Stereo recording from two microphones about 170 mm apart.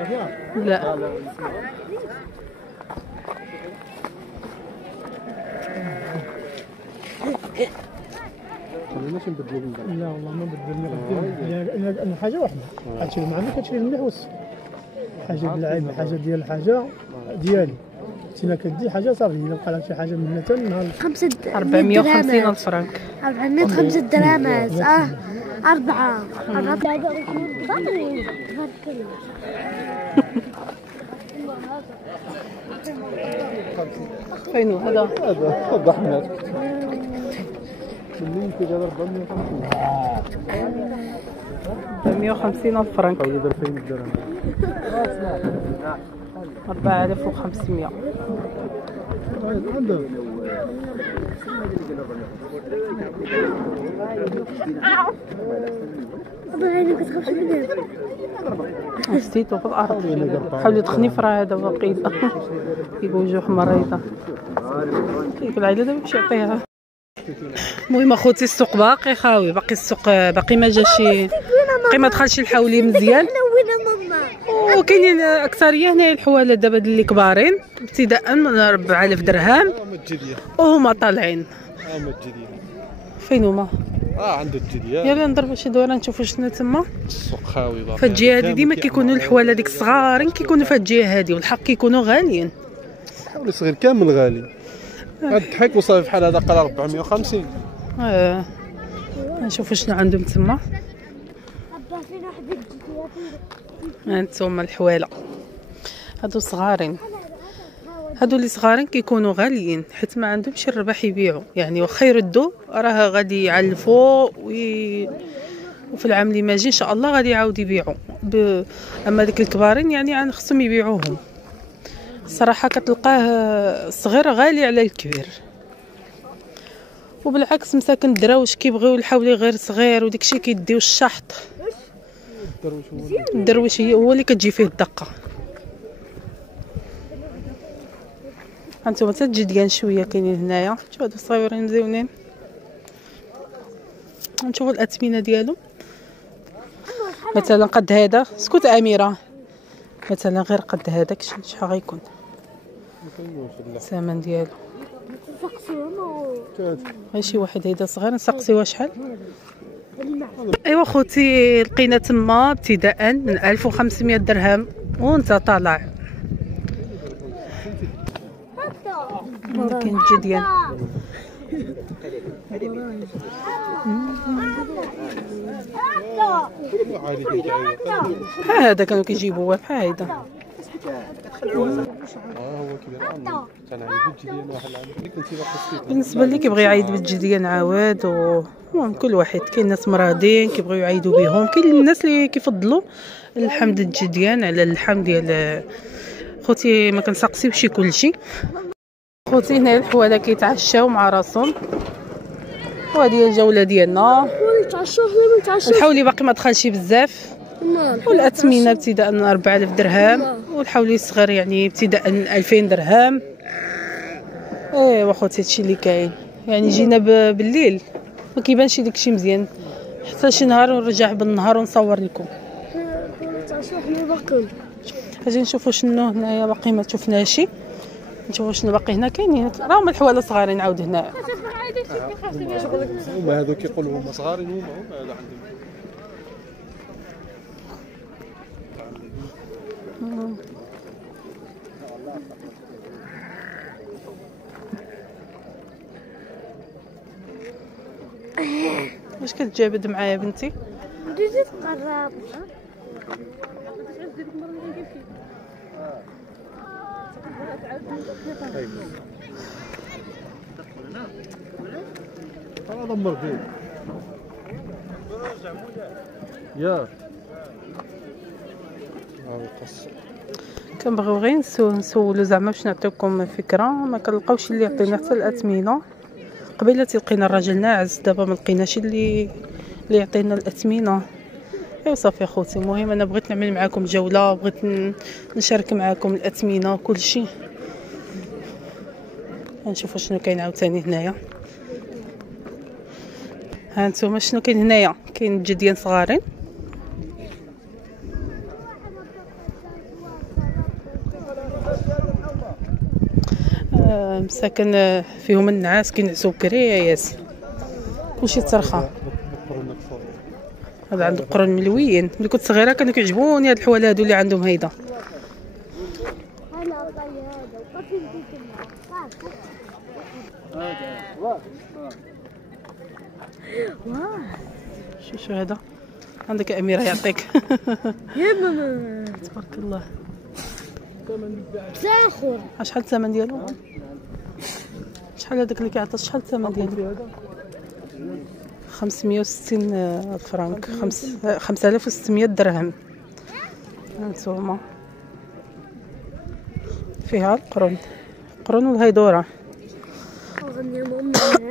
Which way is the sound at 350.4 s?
5° right (ahead or behind).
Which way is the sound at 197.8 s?
5° right (ahead or behind).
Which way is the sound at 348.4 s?
Centre (ahead or behind).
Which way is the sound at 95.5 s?
90° right.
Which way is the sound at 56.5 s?
90° right.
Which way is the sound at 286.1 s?
Centre (ahead or behind).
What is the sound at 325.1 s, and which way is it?
Speech, centre (ahead or behind).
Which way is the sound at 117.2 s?
Centre (ahead or behind).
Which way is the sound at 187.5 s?
15° right (ahead or behind).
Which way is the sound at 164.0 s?
20° right (ahead or behind).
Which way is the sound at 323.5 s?
90° right.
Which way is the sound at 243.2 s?
75° right (ahead or behind).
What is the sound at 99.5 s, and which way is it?
Speech, 25° right (ahead or behind).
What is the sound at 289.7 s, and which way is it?
Speech, 20° right (ahead or behind).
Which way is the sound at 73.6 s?
65° right (ahead or behind).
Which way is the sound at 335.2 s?
10° left (ahead or behind).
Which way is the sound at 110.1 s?
25° right (ahead or behind).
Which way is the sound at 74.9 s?
15° right (ahead or behind).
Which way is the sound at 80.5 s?
10° left (ahead or behind).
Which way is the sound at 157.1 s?
25° left (ahead or behind).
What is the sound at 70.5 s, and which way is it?
Speech, 40° right (ahead or behind).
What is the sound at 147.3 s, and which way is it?
A woman's voice, 10° left (ahead or behind).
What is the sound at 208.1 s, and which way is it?
Speech, 5° left (ahead or behind).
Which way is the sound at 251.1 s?
70° right (ahead or behind).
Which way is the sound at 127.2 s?
25° left (ahead or behind).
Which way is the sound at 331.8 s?
50° right (ahead or behind).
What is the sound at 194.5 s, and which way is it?
Speech, 15° right (ahead or behind).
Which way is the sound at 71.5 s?
5° left (ahead or behind).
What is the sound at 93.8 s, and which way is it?
Speech, 90° right.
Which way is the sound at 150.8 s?
10° right (ahead or behind).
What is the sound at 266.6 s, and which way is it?
Speech, 50° right (ahead or behind).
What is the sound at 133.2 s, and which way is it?
Speech, 10° left (ahead or behind).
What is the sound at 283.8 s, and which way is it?
Speech, 10° right (ahead or behind).